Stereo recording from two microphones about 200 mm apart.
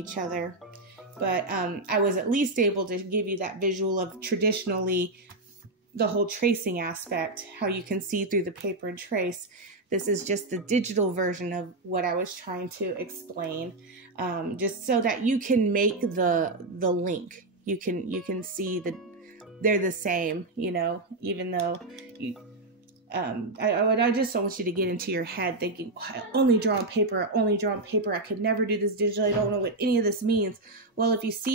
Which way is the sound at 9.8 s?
35° right (ahead or behind).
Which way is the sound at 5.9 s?
50° right (ahead or behind).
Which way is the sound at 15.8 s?
45° right (ahead or behind).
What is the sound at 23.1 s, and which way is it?
Speech, 55° right (ahead or behind).